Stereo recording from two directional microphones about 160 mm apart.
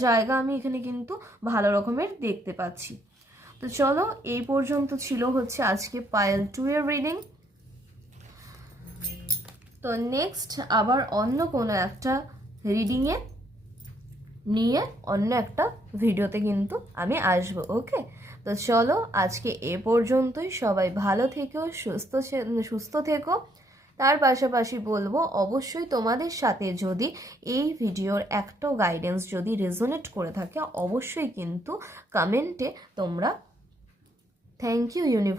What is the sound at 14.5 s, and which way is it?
Speech, 25° right (ahead or behind).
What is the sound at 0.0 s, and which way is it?
Speech, 20° right (ahead or behind).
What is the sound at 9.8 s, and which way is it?
A woman's voice, 15° right (ahead or behind).